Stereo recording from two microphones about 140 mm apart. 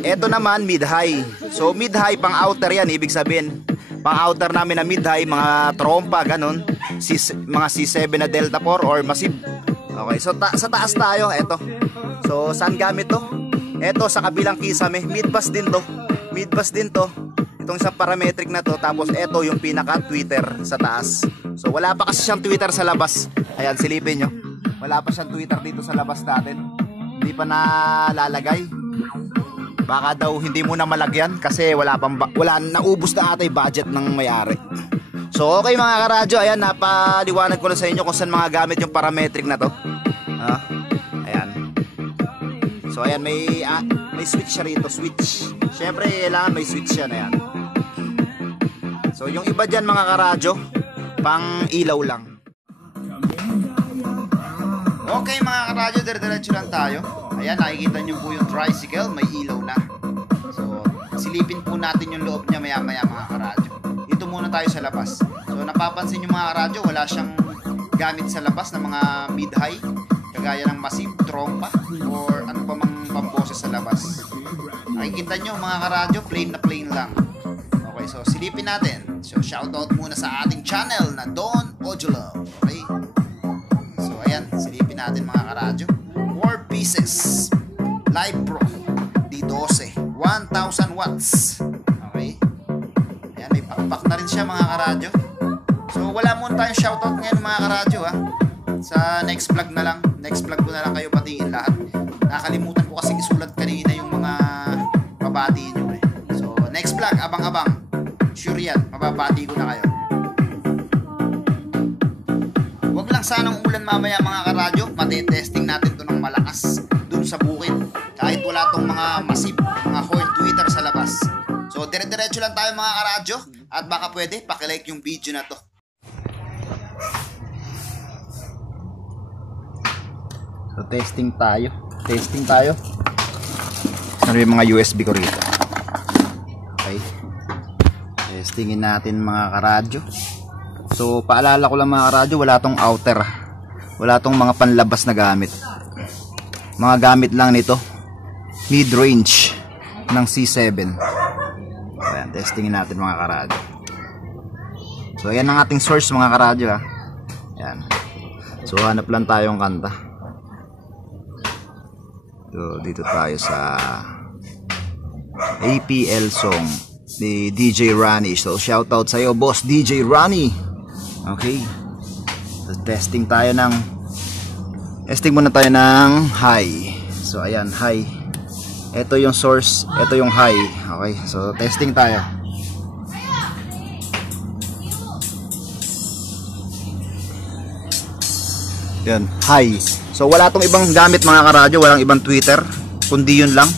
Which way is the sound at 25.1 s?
45° left (ahead or behind).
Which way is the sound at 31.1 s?
5° right (ahead or behind).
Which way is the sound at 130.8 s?
35° left (ahead or behind).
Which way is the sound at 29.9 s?
20° left (ahead or behind).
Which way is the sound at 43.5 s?
25° left (ahead or behind).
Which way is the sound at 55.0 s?
Centre (ahead or behind).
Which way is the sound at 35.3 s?
Centre (ahead or behind).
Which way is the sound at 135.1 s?
Centre (ahead or behind).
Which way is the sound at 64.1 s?
Centre (ahead or behind).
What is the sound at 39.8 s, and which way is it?
Music, 25° left (ahead or behind).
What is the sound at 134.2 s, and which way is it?
Speech, 10° left (ahead or behind).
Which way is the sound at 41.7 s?
25° left (ahead or behind).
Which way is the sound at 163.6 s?
20° left (ahead or behind).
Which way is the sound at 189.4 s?
20° left (ahead or behind).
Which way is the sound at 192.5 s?
10° left (ahead or behind).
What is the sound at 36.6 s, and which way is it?
Speech, 10° left (ahead or behind).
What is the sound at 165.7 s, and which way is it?
Speech, 5° left (ahead or behind).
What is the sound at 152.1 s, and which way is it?
Speech, 20° left (ahead or behind).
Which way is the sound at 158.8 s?
25° left (ahead or behind).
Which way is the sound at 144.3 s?
15° left (ahead or behind).